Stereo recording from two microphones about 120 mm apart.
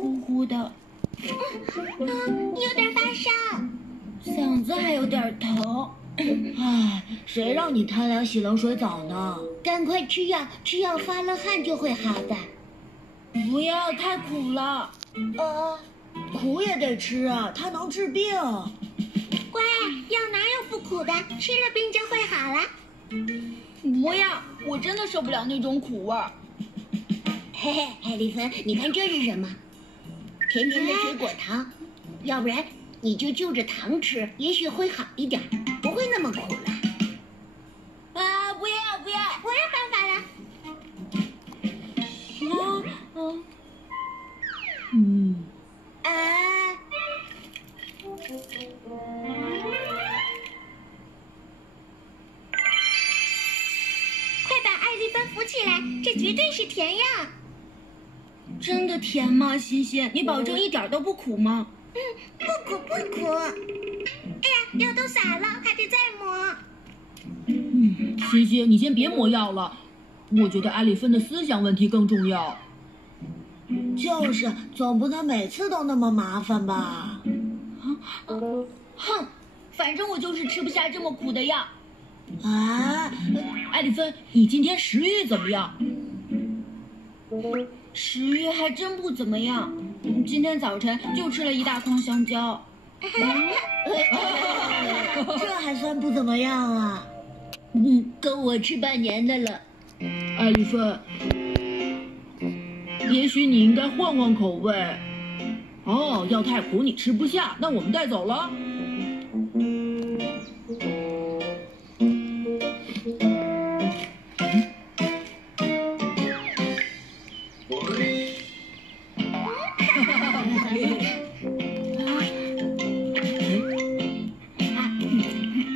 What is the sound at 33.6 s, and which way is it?
Speech, 5° right (ahead or behind).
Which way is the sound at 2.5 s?
10° right (ahead or behind).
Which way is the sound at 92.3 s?
10° right (ahead or behind).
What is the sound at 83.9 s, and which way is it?
A woman's voice, 40° left (ahead or behind).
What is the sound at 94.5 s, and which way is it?
Speech, 10° right (ahead or behind).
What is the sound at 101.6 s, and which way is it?
Music, 30° right (ahead or behind).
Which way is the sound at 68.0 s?
40° left (ahead or behind).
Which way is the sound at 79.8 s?
40° left (ahead or behind).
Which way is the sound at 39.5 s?
10° right (ahead or behind).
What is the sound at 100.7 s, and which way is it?
Music, 10° right (ahead or behind).